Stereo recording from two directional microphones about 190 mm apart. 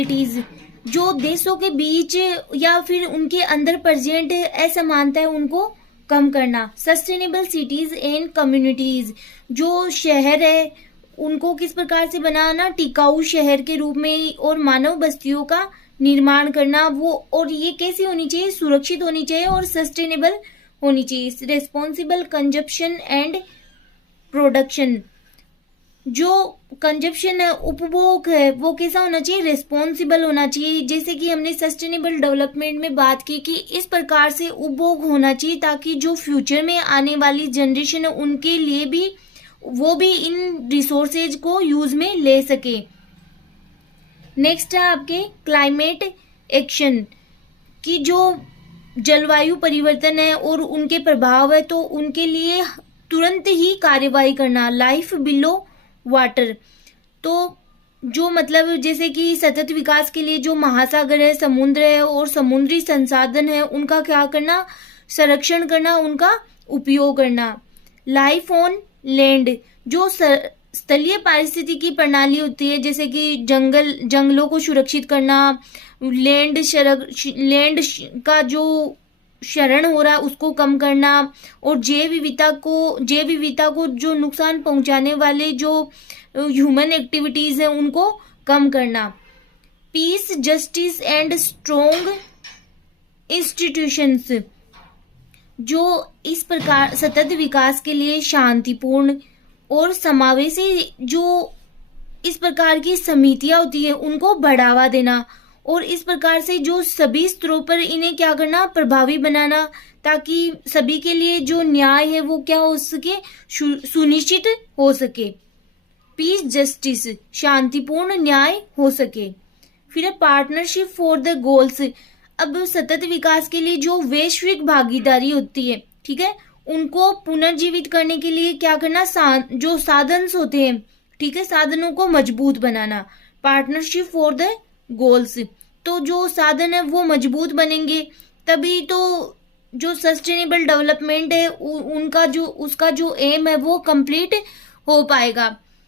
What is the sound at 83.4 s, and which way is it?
A woman's voice, 60° left (ahead or behind).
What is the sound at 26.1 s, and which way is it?
A woman's voice, 60° left (ahead or behind).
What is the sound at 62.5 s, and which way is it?
Speech, 55° left (ahead or behind).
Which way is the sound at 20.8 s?
50° left (ahead or behind).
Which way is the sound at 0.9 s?
60° left (ahead or behind).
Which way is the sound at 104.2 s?
60° left (ahead or behind).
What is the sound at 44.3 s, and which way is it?
A woman's voice, 50° left (ahead or behind).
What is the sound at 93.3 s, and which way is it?
Speech, 55° left (ahead or behind).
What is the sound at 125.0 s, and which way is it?
Speech, 60° left (ahead or behind).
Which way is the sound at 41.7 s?
60° left (ahead or behind).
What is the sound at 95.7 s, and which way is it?
Speech, 60° left (ahead or behind).